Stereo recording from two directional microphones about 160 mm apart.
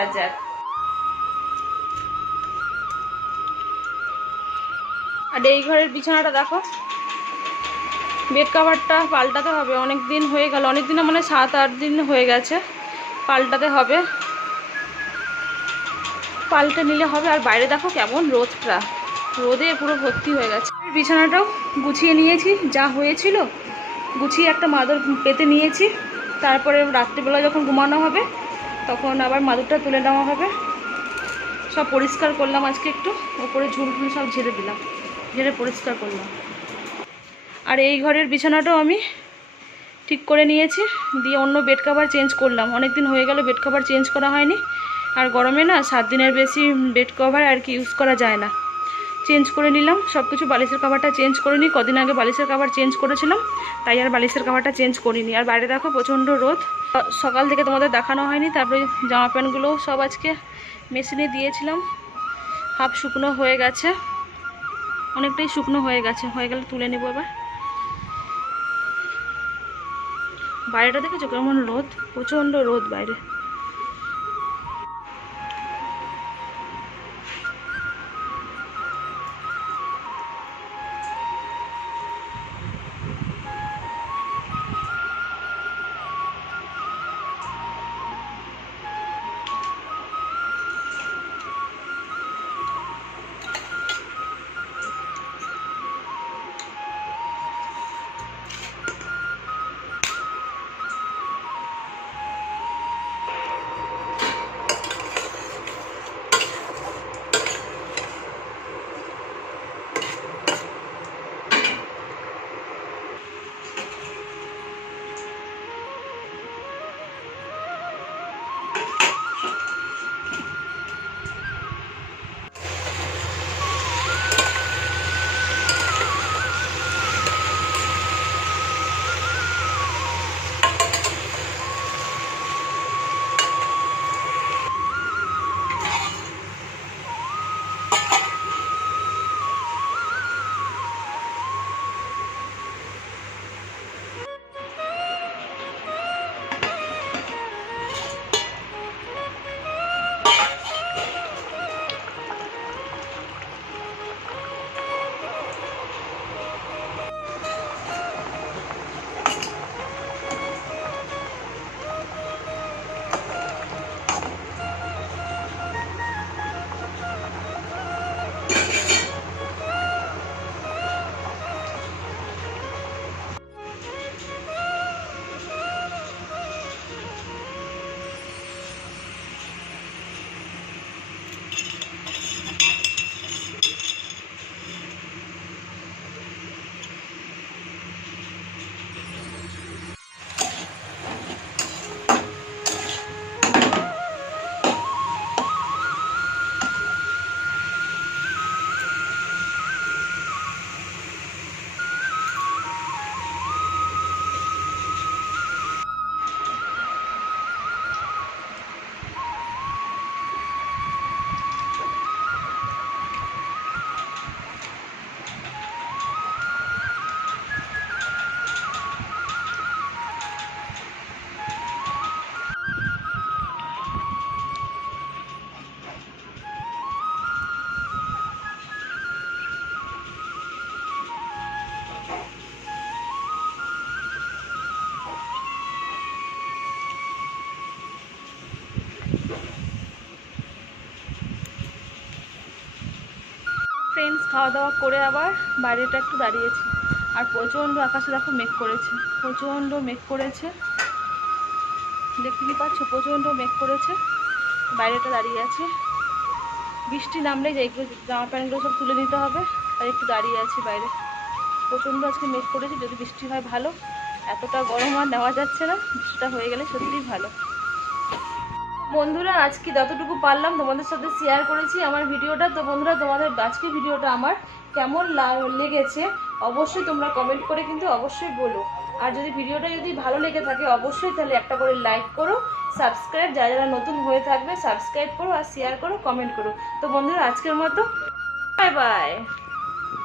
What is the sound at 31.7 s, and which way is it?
Speech, centre (ahead or behind).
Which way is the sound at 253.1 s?
Centre (ahead or behind).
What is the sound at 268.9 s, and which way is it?
A woman's voice, 15° right (ahead or behind).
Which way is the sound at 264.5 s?
Centre (ahead or behind).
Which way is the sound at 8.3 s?
15° left (ahead or behind).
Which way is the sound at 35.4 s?
5° right (ahead or behind).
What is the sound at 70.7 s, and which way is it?
Speech, centre (ahead or behind).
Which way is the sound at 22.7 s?
15° right (ahead or behind).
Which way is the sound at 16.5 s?
5° right (ahead or behind).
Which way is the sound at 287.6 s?
Centre (ahead or behind).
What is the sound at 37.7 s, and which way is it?
Speech, centre (ahead or behind).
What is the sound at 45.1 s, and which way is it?
Speech, centre (ahead or behind).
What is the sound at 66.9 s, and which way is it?
Flute, centre (ahead or behind).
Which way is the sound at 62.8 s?
Centre (ahead or behind).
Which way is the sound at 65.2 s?
Centre (ahead or behind).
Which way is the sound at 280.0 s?
20° right (ahead or behind).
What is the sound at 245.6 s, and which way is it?
Speech, 5° right (ahead or behind).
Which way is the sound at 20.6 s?
15° right (ahead or behind).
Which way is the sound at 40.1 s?
5° right (ahead or behind).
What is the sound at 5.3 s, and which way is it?
A woman's voice, 15° left (ahead or behind).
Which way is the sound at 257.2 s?
5° right (ahead or behind).